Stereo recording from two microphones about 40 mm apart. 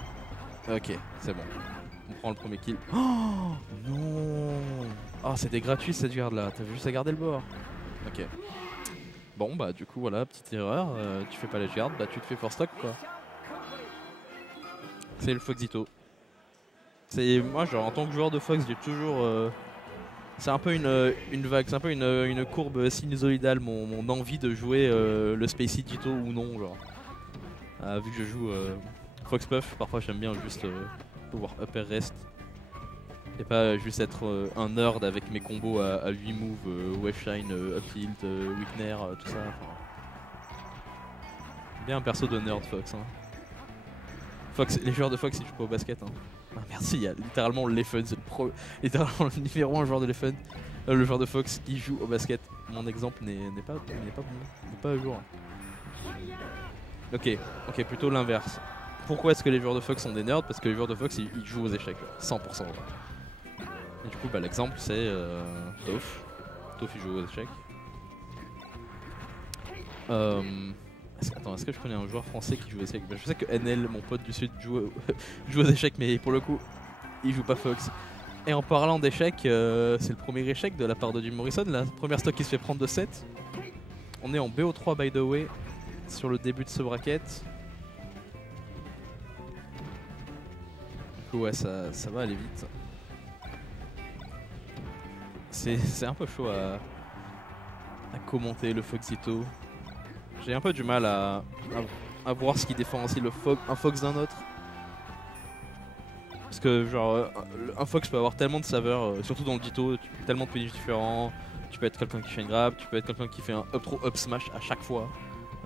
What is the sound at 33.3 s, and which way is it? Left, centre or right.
Speech, centre.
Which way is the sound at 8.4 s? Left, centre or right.
Left.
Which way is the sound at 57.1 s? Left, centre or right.
Centre.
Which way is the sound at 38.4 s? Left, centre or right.
Left.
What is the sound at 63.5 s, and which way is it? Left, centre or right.
Music, left.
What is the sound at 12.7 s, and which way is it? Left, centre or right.
Music, left.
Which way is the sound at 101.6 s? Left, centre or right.
Left.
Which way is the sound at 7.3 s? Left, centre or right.
Left.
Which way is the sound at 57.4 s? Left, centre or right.
Left.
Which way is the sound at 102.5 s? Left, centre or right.
Centre.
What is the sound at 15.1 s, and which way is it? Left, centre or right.
Speech, centre.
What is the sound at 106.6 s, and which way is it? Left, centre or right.
Speech, centre.